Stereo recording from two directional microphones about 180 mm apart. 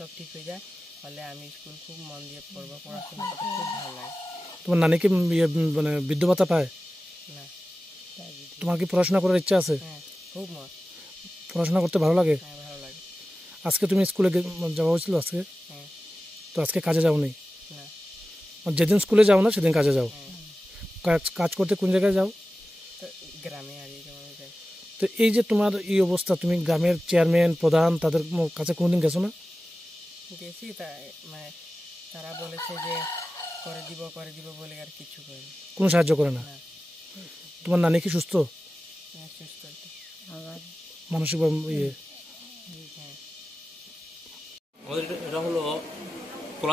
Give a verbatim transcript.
সব ঠিক হয়ে যায়, ফলে আমি স্কুল খুব মন দিয়ে পড়বো, পড়াশোনা করতে খুব ভালো লাগে। তোমার নানি কি মানে বৃদ্ধ ভাতা পায়? না। তোমার কি পড়াশোনা করার ইচ্ছা আছে? হ্যাঁ, খুব মন। পড়াশোনা করতে ভালো লাগে? হ্যাঁ, ভালো লাগে। আজকে তুমি স্কুলে যাওয়া হয়েছিল আজকে? হ্যাঁ। তো আজকে কাজে যাও নি? না। যেদিন স্কুলে যাও না সেদিন কাজে যাও? কাজ কাজ করতে কোন জায়গায় যাও? গ্রামে। আর তো এই যে তোমার এই অবস্থা, তুমি গ্রামের চেয়ারম্যান প্রধান তাদের কাছে কোনদিন গেছো না? গেছি, তাই মানে তারা বলেছে যে করে দিব করে দিব বলে আর কিছু করে কোনো সাহায্য করে না। তোমার নানি কি সুস্থ? হ্যাঁ, সুস্থ। মানসিক ইয়ে? আমাদের এটা হলো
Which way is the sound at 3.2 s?
15° left (ahead or behind).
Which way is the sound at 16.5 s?
5° right (ahead or behind).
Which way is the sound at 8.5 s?
5° right (ahead or behind).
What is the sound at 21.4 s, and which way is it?
Speech, 5° right (ahead or behind).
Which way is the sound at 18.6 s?
5° right (ahead or behind).